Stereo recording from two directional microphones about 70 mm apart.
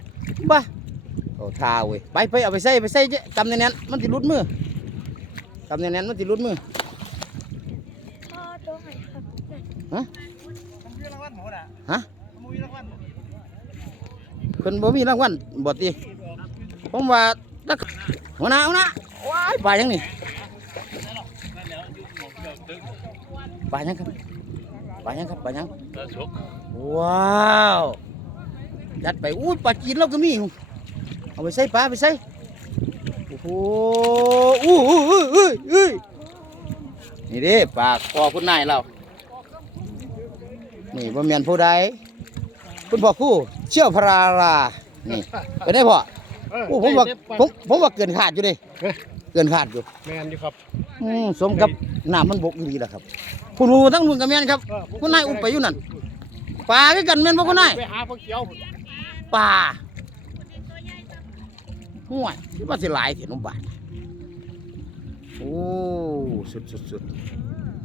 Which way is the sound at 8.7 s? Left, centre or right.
Left.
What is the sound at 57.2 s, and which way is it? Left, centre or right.
Speech, right.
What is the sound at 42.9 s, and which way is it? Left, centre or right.
Speech, right.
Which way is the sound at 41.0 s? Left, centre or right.
Right.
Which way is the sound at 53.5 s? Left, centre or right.
Right.